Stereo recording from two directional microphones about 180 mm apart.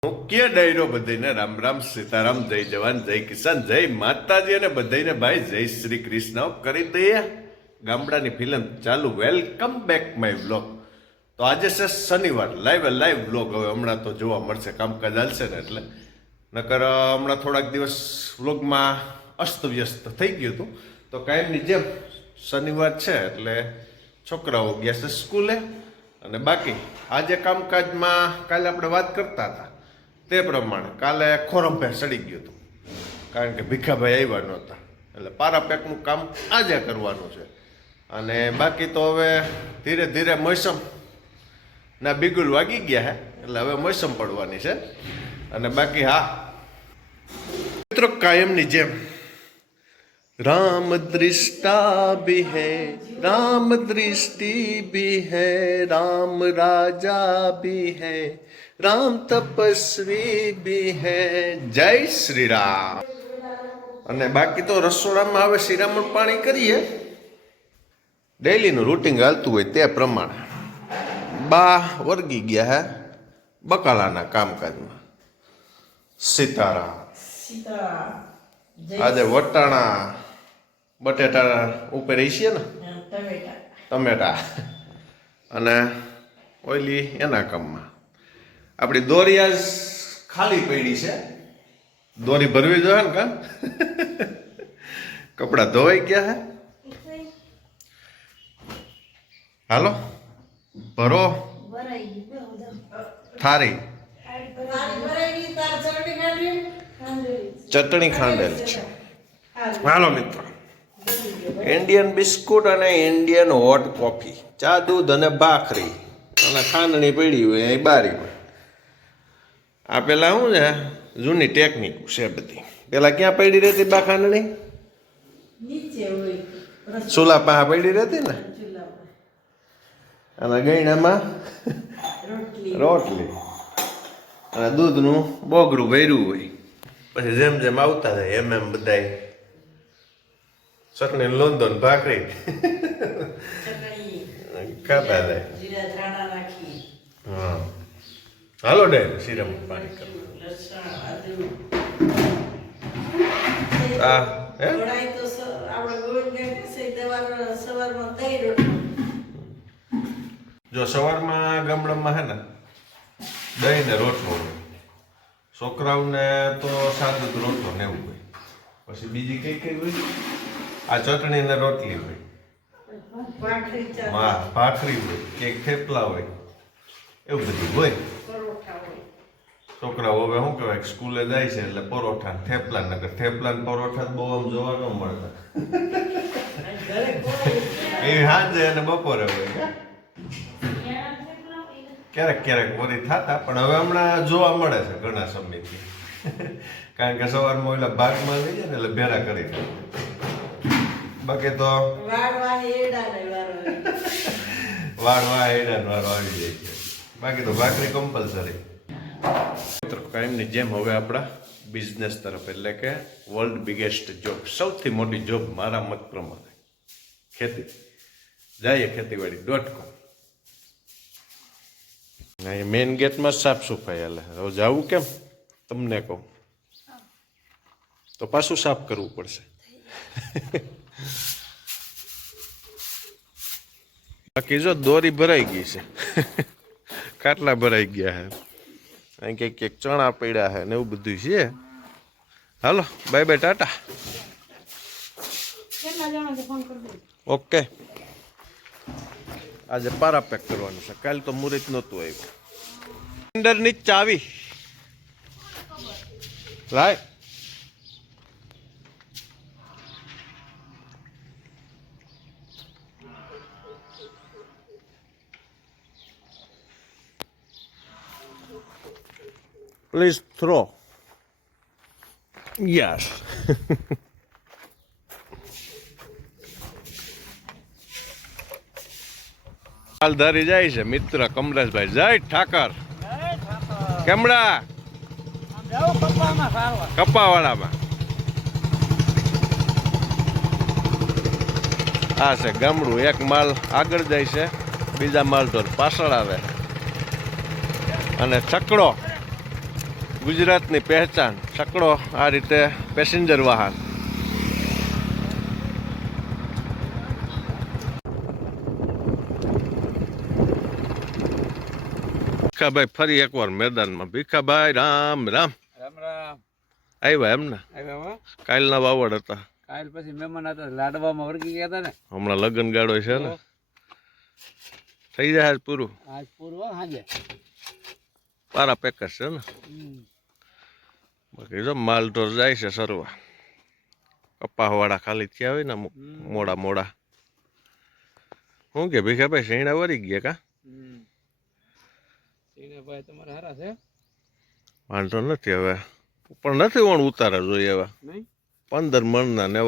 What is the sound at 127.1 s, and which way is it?
Speech, 15° right (ahead or behind).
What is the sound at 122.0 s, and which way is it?
A man's voice, 5° left (ahead or behind).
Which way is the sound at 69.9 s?
10° right (ahead or behind).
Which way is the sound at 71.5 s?
10° right (ahead or behind).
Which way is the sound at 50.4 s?
5° right (ahead or behind).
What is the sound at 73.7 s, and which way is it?
A man's voice, 15° right (ahead or behind).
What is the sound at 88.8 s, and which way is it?
A man's voice, 10° right (ahead or behind).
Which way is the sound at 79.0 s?
5° right (ahead or behind).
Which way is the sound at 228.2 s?
10° right (ahead or behind).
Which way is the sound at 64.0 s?
5° left (ahead or behind).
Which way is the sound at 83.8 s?
5° right (ahead or behind).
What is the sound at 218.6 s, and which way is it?
Speech, 10° left (ahead or behind).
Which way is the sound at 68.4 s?
5° right (ahead or behind).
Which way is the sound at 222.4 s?
5° right (ahead or behind).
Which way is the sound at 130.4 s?
20° left (ahead or behind).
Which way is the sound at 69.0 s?
20° right (ahead or behind).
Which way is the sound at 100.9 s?
Centre (ahead or behind).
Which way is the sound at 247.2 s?
5° right (ahead or behind).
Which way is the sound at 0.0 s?
10° left (ahead or behind).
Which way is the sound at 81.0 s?
5° right (ahead or behind).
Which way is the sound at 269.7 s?
20° left (ahead or behind).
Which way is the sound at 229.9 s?
10° right (ahead or behind).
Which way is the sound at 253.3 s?
5° right (ahead or behind).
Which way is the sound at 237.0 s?
Centre (ahead or behind).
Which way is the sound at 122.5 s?
5° right (ahead or behind).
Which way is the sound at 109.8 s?
5° right (ahead or behind).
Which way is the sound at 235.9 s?
5° right (ahead or behind).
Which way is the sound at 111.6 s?
15° right (ahead or behind).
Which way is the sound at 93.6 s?
Centre (ahead or behind).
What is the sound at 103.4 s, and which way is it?
Speech, 5° right (ahead or behind).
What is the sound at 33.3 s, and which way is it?
A man's voice, 5° left (ahead or behind).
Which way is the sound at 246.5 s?
25° right (ahead or behind).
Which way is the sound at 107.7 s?
25° right (ahead or behind).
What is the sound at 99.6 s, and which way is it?
A man's voice, 5° right (ahead or behind).